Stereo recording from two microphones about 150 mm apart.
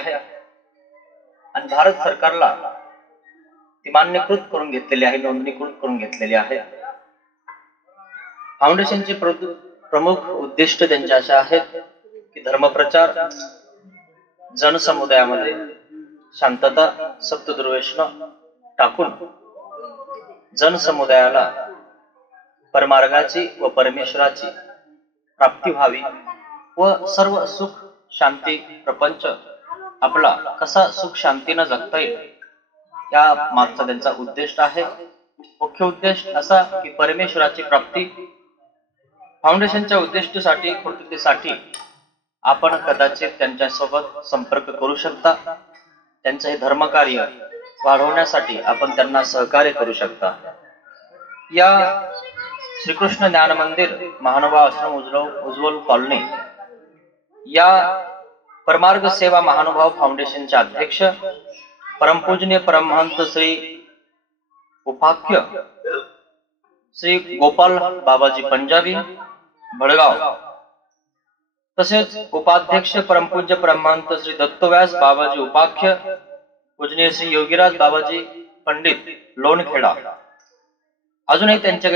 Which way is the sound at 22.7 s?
10° left (ahead or behind).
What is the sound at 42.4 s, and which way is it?
A man's voice, 10° left (ahead or behind).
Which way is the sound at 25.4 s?
20° left (ahead or behind).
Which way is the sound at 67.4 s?
20° left (ahead or behind).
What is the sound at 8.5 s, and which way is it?
A man's voice, 15° left (ahead or behind).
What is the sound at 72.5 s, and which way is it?
A man's voice, 20° left (ahead or behind).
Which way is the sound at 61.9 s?
15° left (ahead or behind).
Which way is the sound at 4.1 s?
5° left (ahead or behind).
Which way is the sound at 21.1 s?
10° left (ahead or behind).